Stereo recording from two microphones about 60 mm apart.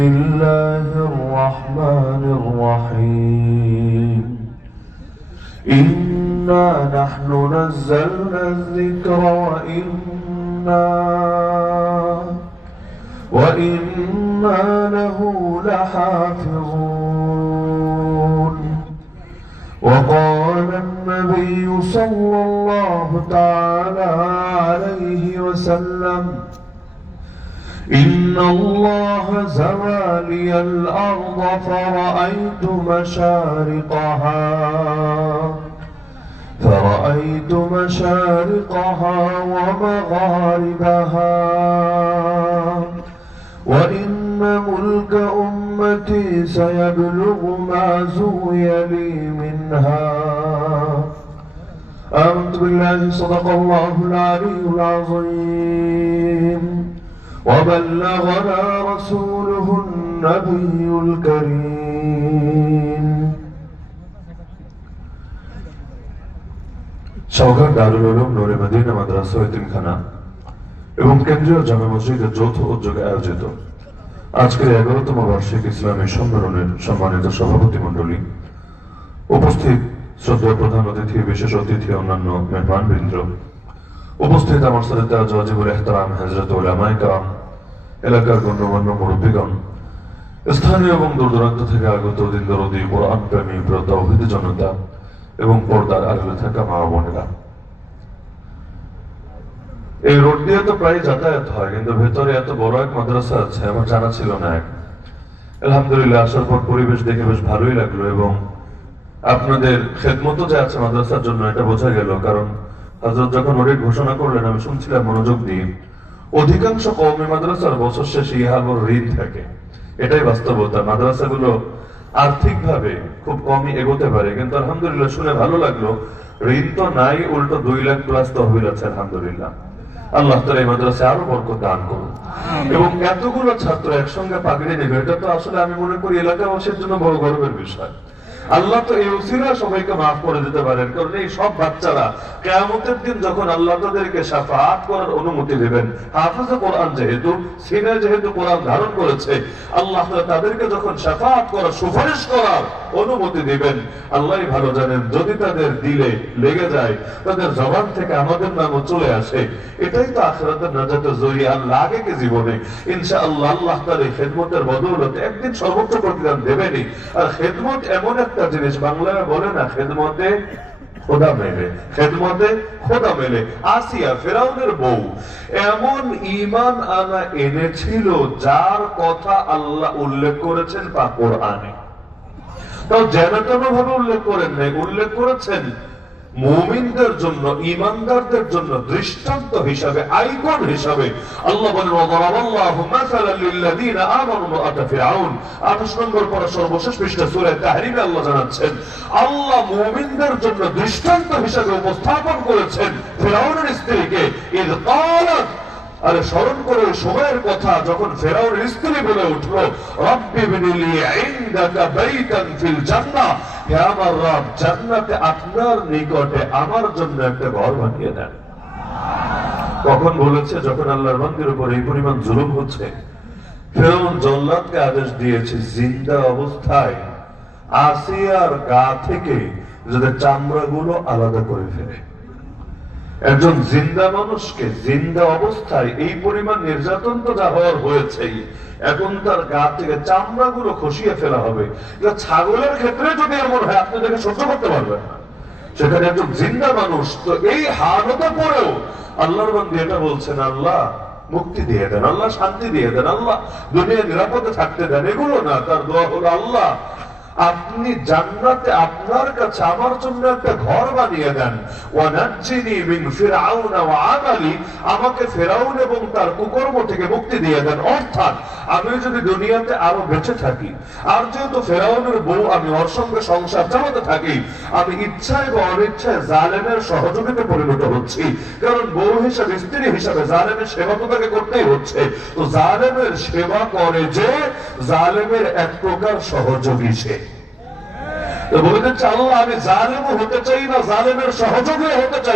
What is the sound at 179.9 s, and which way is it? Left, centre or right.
A man's voice, centre.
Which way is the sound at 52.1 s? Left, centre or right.
Centre.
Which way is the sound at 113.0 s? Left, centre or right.
Right.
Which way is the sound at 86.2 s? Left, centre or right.
Right.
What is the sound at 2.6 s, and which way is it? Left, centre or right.
Mantra, right.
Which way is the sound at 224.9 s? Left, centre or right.
Centre.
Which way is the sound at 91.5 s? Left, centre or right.
Right.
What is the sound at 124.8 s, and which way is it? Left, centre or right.
A man's voice, right.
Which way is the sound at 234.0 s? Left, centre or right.
Centre.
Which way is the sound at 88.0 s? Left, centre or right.
Right.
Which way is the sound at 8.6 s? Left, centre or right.
Right.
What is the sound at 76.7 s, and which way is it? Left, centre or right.
A man's voice, right.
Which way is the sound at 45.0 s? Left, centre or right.
Centre.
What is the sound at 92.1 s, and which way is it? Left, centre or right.
A man's voice, right.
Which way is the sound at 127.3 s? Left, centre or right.
Right.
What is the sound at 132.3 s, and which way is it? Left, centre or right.
A man's voice, right.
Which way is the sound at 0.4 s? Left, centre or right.
Right.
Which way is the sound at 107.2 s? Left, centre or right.
Right.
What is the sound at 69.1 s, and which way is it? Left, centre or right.
A man's voice, right.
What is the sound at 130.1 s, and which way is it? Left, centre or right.
A man's voice, right.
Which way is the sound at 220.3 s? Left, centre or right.
Centre.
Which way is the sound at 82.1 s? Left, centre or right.
Right.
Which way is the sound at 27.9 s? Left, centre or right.
Right.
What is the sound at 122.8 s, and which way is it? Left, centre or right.
A man's voice, right.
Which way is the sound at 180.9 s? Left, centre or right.
Centre.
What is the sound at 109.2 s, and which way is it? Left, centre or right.
A man's voice, right.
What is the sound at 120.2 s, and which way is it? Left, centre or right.
A man's voice, right.